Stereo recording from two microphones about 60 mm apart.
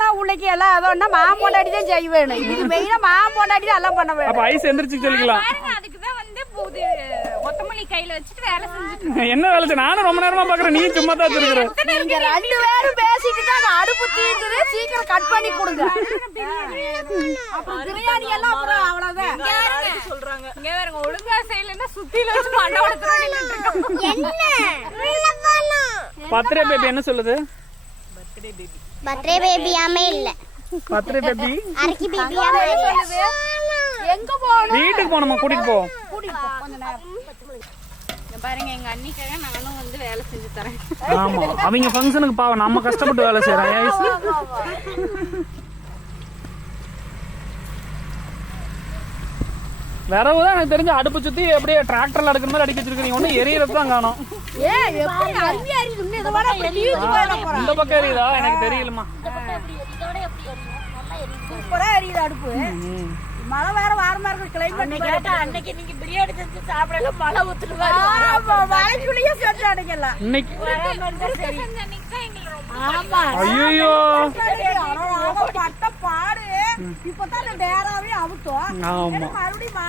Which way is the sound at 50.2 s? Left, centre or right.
Right.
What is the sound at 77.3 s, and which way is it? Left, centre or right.
Speech, left.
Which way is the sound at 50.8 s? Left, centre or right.
Right.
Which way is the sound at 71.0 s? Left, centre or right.
Left.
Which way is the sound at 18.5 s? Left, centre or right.
Centre.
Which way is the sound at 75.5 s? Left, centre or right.
Left.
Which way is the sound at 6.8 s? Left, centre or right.
Left.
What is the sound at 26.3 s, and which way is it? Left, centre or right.
Speech, right.